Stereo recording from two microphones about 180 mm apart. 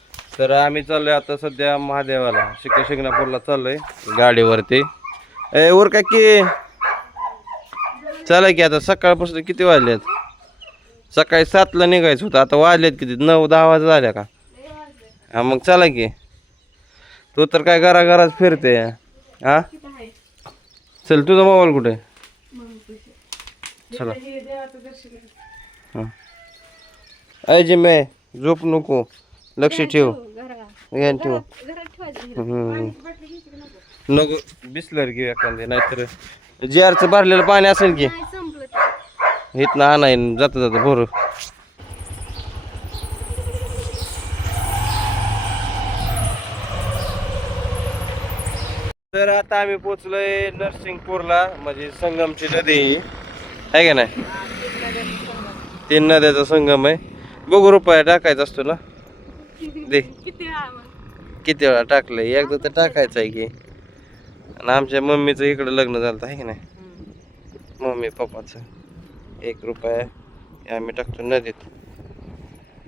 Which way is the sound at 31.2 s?
30° right (ahead or behind).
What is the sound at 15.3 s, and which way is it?
A man's voice, centre (ahead or behind).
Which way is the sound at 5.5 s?
15° right (ahead or behind).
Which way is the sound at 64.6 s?
5° left (ahead or behind).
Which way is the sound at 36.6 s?
25° left (ahead or behind).